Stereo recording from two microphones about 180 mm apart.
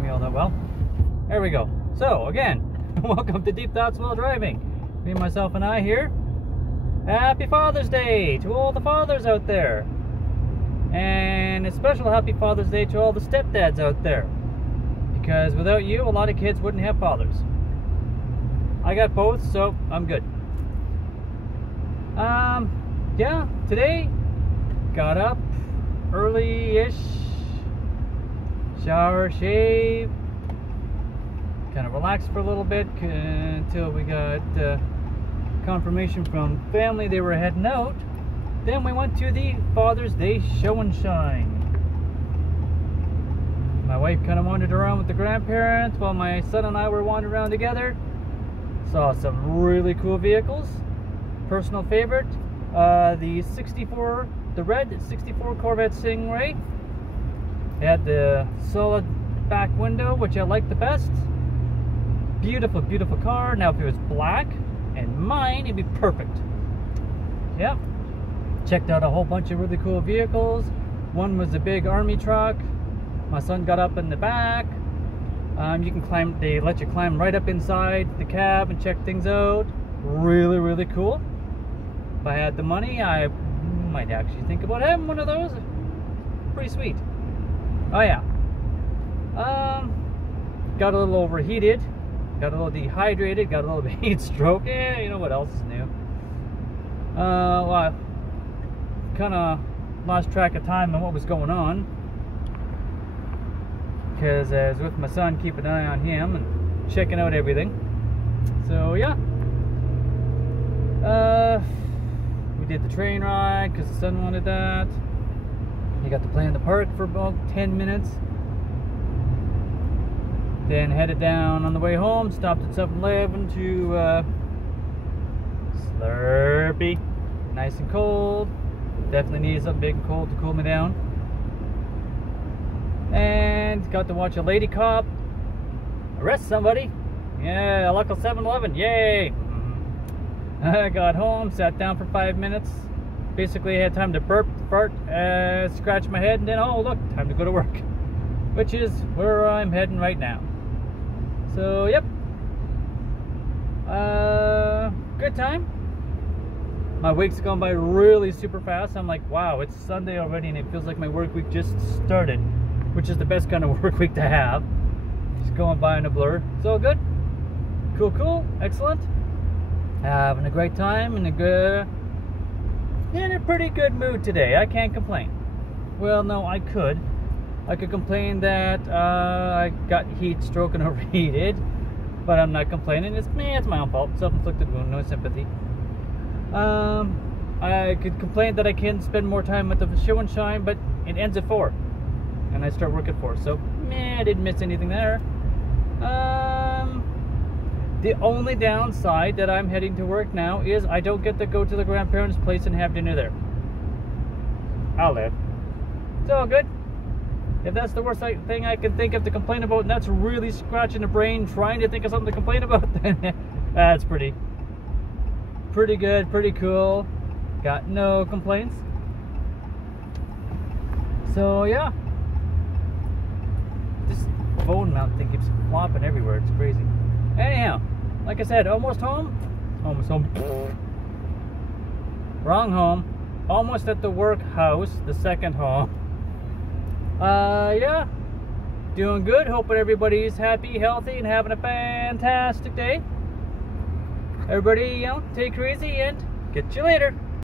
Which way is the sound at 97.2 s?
10° right (ahead or behind).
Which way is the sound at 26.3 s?
5° right (ahead or behind).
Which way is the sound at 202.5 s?
5° right (ahead or behind).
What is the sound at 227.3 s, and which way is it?
Speech, 10° right (ahead or behind).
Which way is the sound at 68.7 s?
5° right (ahead or behind).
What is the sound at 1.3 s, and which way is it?
Speech, 5° right (ahead or behind).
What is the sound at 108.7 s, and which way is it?
Speech, 5° right (ahead or behind).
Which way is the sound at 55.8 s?
10° right (ahead or behind).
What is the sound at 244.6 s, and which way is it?
Speech, 5° right (ahead or behind).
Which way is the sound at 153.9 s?
10° right (ahead or behind).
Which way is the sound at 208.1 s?
5° right (ahead or behind).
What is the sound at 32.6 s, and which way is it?
Speech, 5° right (ahead or behind).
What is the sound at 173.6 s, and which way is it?
Speech, 20° right (ahead or behind).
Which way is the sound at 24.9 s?
5° right (ahead or behind).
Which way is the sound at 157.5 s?
5° right (ahead or behind).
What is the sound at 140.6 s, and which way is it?
Speech, 5° right (ahead or behind).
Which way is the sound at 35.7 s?
5° right (ahead or behind).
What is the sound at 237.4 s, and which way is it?
Speech, 10° right (ahead or behind).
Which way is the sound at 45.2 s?
5° right (ahead or behind).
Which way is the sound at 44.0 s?
5° right (ahead or behind).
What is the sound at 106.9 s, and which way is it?
Speech, 5° right (ahead or behind).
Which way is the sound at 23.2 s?
5° right (ahead or behind).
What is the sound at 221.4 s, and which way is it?
Speech, 5° right (ahead or behind).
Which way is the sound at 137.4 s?
5° right (ahead or behind).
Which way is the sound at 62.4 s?
5° right (ahead or behind).